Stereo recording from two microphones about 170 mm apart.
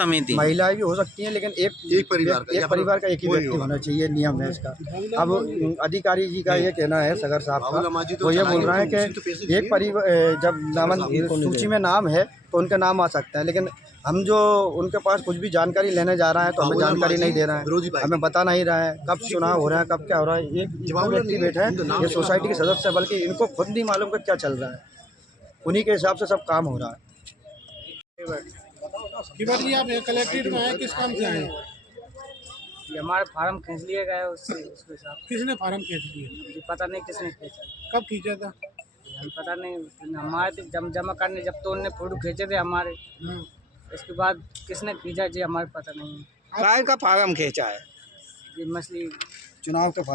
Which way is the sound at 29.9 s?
75° right (ahead or behind).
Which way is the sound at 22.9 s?
25° right (ahead or behind).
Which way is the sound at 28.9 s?
35° left (ahead or behind).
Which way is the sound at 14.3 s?
5° right (ahead or behind).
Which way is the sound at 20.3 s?
40° right (ahead or behind).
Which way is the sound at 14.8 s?
20° right (ahead or behind).